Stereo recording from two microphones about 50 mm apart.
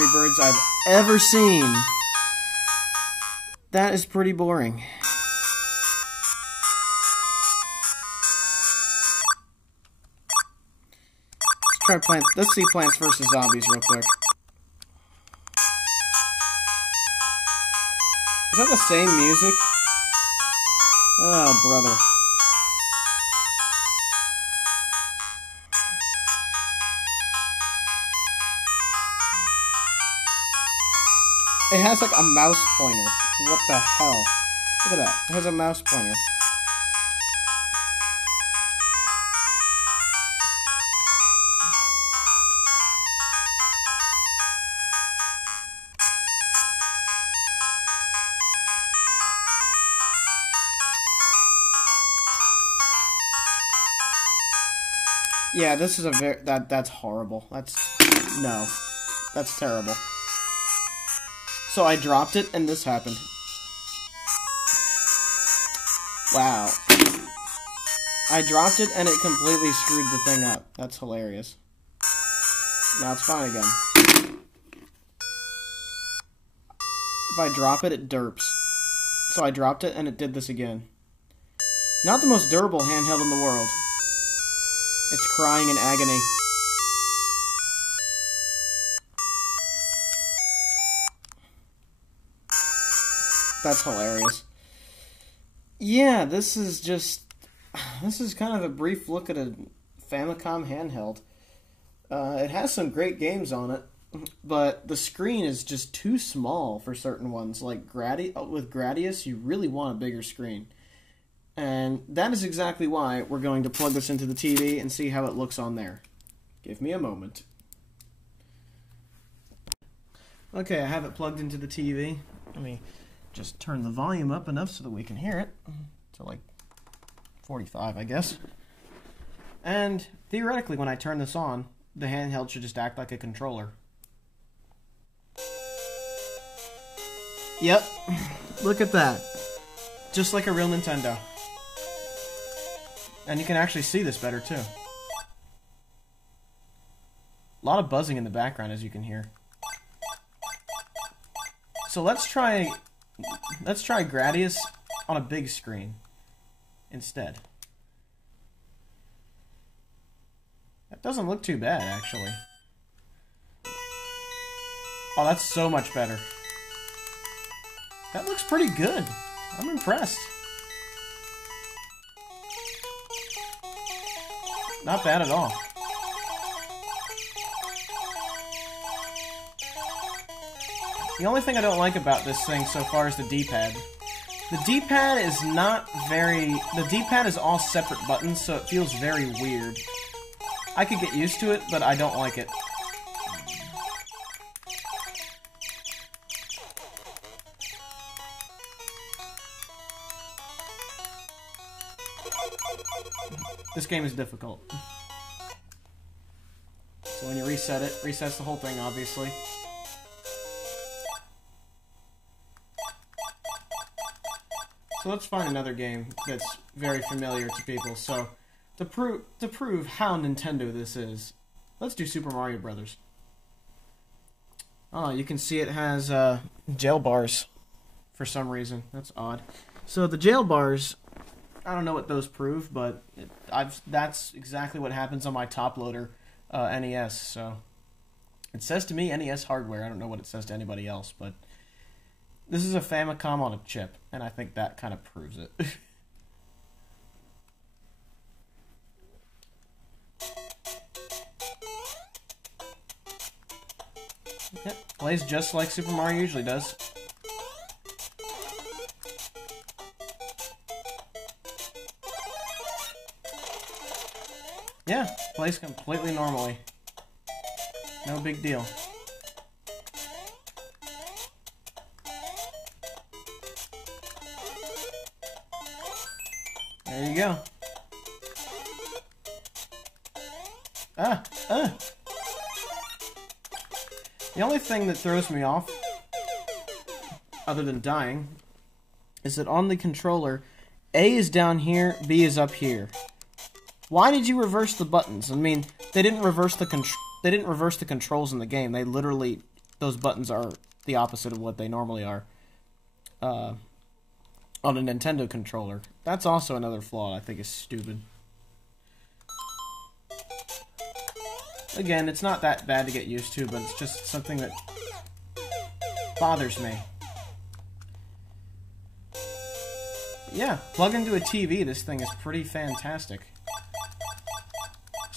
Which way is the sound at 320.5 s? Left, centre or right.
Centre.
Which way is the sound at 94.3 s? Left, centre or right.
Centre.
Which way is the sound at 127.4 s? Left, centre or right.
Centre.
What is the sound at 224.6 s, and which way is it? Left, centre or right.
Speech, centre.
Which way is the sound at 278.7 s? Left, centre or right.
Centre.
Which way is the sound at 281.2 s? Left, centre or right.
Centre.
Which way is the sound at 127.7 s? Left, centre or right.
Left.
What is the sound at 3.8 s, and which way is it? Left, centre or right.
Speech, centre.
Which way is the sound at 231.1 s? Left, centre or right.
Centre.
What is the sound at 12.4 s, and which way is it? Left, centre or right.
Speech, centre.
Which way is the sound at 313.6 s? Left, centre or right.
Centre.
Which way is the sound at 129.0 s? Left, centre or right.
Centre.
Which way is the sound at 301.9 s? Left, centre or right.
Centre.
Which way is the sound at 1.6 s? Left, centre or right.
Left.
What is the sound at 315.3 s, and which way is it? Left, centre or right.
Music, centre.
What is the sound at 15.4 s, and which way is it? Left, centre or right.
Ringtone, left.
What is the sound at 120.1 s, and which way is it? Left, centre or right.
Speech, centre.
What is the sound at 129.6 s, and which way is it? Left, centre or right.
Speech, centre.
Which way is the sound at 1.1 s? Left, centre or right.
Centre.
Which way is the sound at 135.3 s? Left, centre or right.
Centre.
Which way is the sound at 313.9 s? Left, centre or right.
Centre.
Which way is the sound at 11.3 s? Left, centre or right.
Left.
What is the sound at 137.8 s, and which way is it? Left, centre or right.
Speech, centre.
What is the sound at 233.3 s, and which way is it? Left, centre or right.
Speech, centre.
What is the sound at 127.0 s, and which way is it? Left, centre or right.
Typewriter, centre.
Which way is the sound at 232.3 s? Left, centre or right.
Left.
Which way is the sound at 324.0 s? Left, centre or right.
Centre.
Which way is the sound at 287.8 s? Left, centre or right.
Centre.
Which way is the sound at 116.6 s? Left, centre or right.
Centre.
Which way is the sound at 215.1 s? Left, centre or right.
Centre.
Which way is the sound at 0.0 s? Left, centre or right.
Left.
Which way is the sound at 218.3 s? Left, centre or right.
Centre.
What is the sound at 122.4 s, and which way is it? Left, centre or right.
Speech, centre.